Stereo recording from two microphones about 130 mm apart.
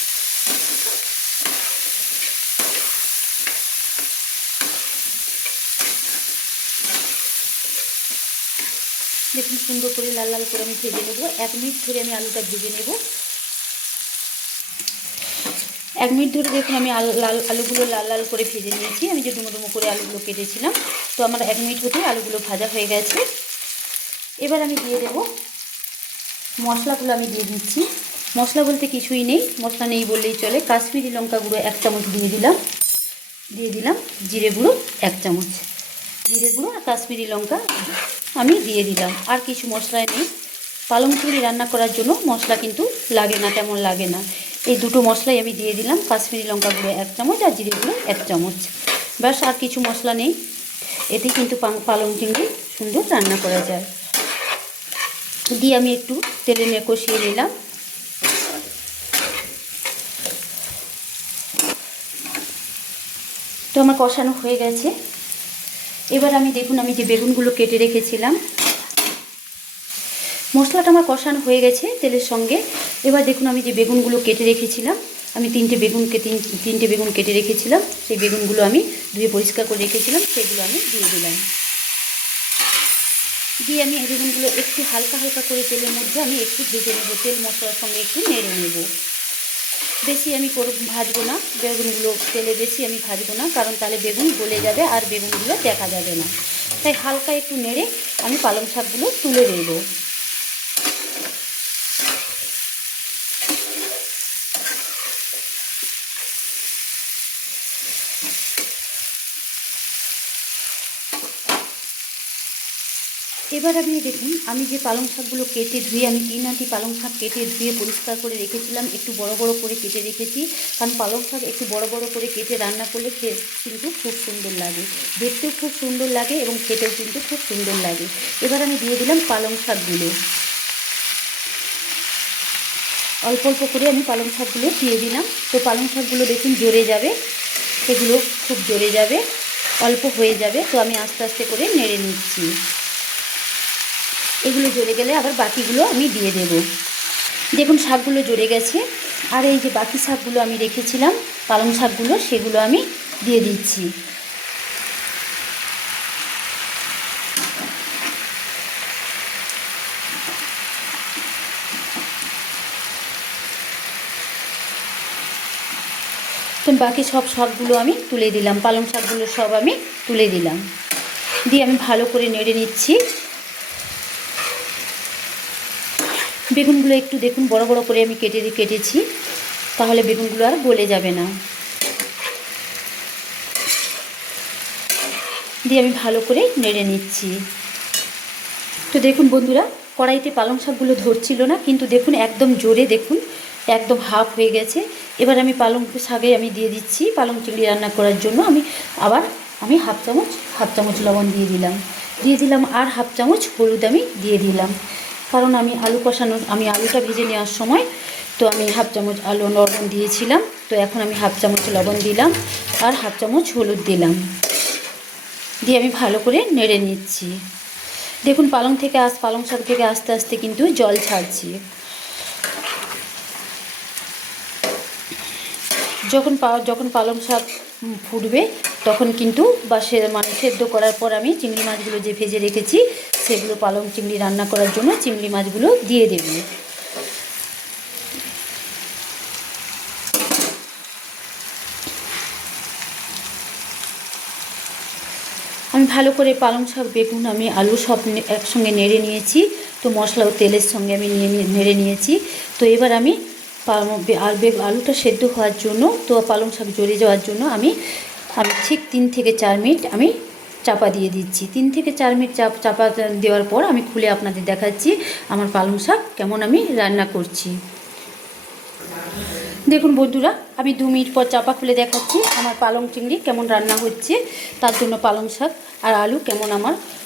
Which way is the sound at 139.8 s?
5° left (ahead or behind).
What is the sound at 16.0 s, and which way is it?
Frying, centre (ahead or behind).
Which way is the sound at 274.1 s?
5° right (ahead or behind).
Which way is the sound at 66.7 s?
5° right (ahead or behind).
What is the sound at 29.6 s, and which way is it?
Stir, 5° left (ahead or behind).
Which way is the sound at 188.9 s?
5° right (ahead or behind).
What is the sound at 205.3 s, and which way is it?
Speech, 30° right (ahead or behind).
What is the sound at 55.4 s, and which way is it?
Stir, 5° right (ahead or behind).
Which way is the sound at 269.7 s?
10° right (ahead or behind).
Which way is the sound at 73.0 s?
20° right (ahead or behind).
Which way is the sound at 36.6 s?
5° right (ahead or behind).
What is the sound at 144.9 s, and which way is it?
Stir, centre (ahead or behind).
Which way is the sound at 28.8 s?
10° right (ahead or behind).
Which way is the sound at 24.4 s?
10° right (ahead or behind).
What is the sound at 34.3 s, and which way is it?
Stir, 5° right (ahead or behind).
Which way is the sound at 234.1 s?
Centre (ahead or behind).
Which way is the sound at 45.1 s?
5° right (ahead or behind).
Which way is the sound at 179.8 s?
Centre (ahead or behind).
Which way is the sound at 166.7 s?
Centre (ahead or behind).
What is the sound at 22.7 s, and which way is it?
Frying, 5° right (ahead or behind).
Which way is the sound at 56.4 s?
5° right (ahead or behind).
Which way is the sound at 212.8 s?
Centre (ahead or behind).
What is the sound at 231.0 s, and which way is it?
Frying, centre (ahead or behind).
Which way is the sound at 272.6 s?
20° right (ahead or behind).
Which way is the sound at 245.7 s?
5° right (ahead or behind).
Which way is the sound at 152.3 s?
5° left (ahead or behind).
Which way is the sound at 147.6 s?
Centre (ahead or behind).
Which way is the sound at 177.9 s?
Centre (ahead or behind).